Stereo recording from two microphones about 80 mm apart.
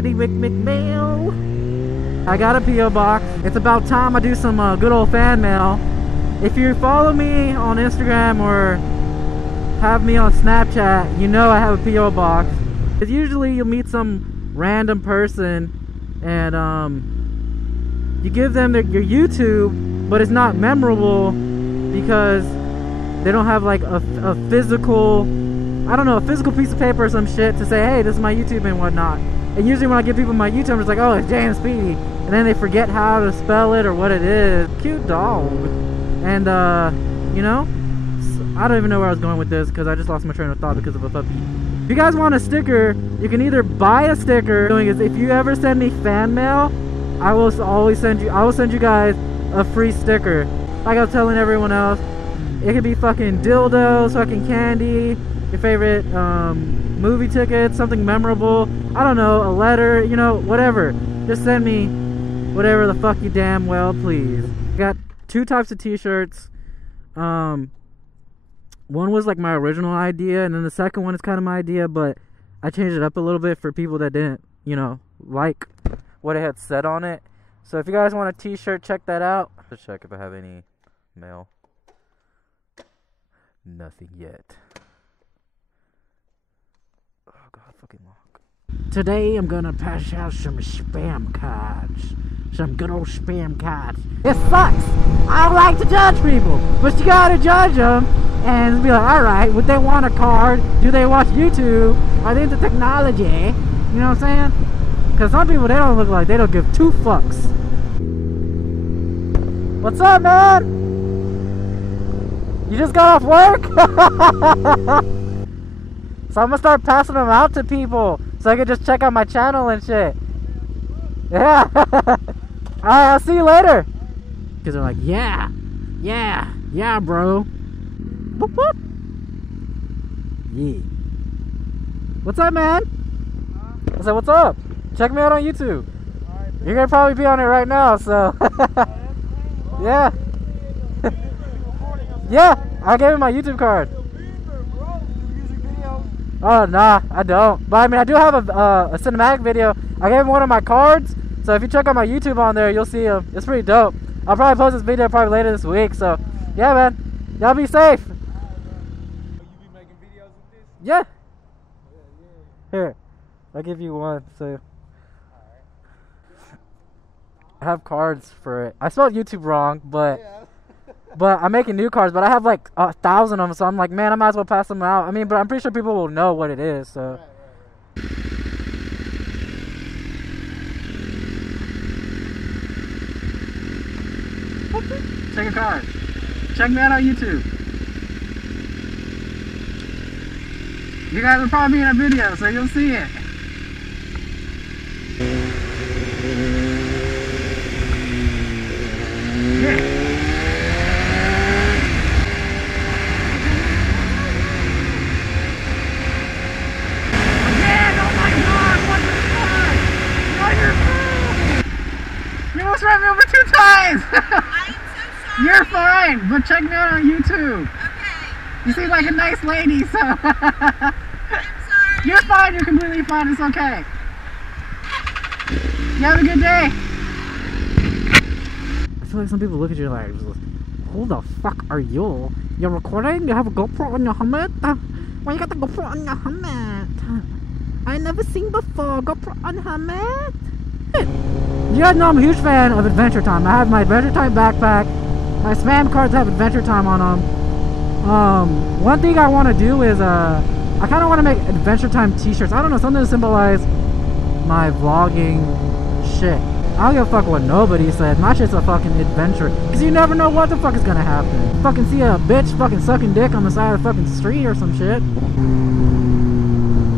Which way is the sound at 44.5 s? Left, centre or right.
Right.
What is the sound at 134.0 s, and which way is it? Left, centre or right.
Speech, right.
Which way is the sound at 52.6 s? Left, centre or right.
Right.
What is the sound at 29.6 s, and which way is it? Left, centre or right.
Speech, right.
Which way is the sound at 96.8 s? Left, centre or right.
Right.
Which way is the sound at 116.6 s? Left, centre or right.
Right.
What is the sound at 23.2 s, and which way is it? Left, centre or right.
Speech, right.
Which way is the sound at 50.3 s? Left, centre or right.
Right.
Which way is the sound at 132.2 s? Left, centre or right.
Right.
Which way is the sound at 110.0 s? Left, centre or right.
Right.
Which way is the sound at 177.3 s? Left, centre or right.
Right.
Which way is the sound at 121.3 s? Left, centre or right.
Right.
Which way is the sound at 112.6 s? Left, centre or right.
Right.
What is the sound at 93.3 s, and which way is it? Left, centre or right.
Speech, right.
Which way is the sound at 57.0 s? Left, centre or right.
Right.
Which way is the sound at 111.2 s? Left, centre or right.
Centre.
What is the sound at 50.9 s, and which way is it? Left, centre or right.
Speech, right.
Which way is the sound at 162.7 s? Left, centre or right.
Right.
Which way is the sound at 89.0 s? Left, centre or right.
Right.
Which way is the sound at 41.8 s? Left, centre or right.
Right.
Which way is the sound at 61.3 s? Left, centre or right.
Right.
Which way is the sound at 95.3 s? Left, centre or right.
Right.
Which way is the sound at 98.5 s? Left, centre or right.
Right.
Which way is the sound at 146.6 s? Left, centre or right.
Right.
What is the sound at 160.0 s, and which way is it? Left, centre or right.
Vehicle, right.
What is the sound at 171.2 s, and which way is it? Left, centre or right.
Speech, right.